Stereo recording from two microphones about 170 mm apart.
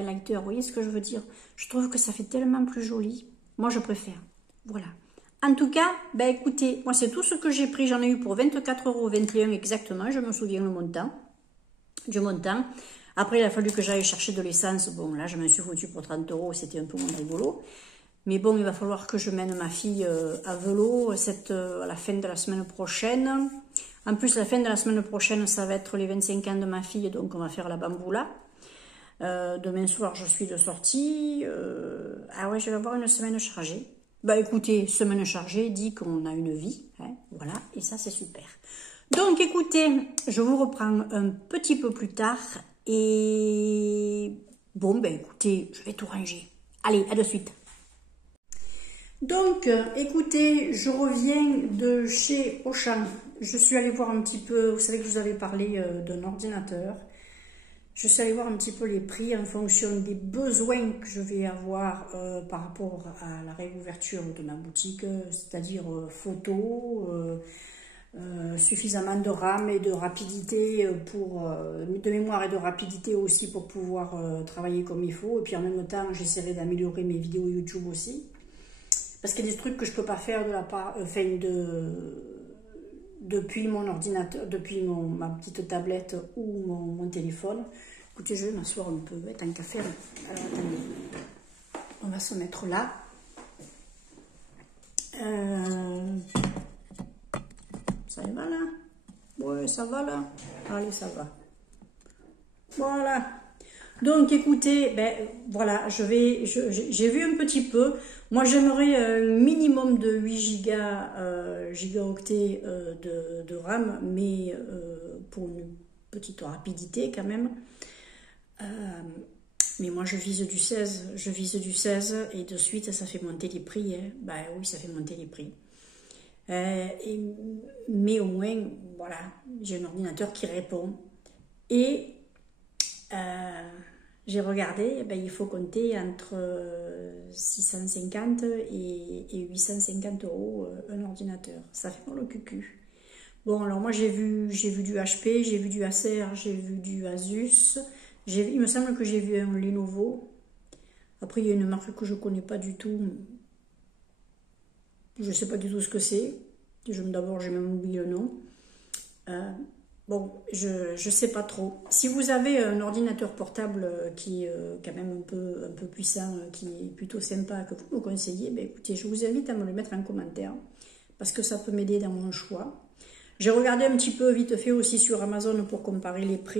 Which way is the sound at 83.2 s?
15° left (ahead or behind).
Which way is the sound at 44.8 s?
Centre (ahead or behind).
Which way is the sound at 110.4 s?
10° left (ahead or behind).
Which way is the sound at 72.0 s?
15° left (ahead or behind).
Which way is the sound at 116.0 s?
5° left (ahead or behind).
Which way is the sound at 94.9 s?
15° left (ahead or behind).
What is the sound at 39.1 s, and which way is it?
Speech, centre (ahead or behind).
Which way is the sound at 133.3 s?
10° left (ahead or behind).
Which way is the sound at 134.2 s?
5° left (ahead or behind).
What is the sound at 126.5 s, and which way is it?
A woman's voice, centre (ahead or behind).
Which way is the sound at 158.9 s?
10° left (ahead or behind).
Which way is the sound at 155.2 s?
Centre (ahead or behind).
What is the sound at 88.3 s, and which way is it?
Speech, 20° left (ahead or behind).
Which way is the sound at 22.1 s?
Centre (ahead or behind).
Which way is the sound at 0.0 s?
10° left (ahead or behind).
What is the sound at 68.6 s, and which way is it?
A woman's voice, 20° left (ahead or behind).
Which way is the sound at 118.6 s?
Centre (ahead or behind).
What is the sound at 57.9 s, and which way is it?
A woman's voice, 15° left (ahead or behind).